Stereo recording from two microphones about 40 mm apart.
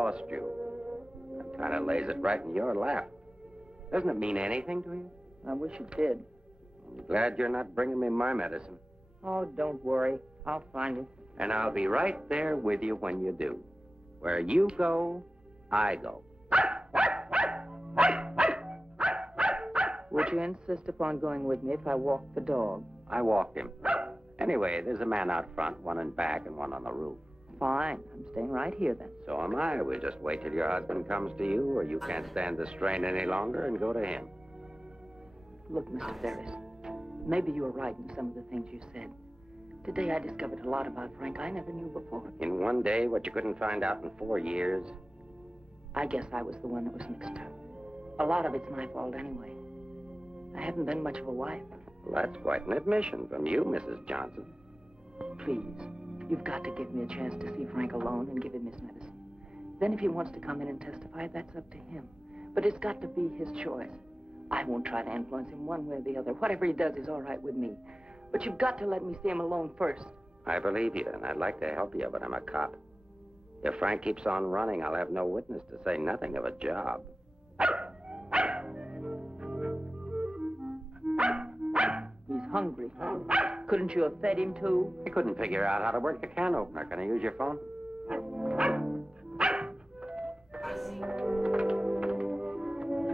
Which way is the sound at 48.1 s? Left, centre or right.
Right.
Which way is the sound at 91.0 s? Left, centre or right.
Right.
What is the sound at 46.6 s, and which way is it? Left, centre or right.
Music, right.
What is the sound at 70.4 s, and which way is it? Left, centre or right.
Speech, right.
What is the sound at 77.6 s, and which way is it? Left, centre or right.
Music, right.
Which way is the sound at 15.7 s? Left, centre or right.
Right.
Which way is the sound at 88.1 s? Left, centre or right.
Right.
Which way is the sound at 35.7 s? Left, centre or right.
Centre.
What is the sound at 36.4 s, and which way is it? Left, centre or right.
A man's voice, right.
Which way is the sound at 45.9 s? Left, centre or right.
Right.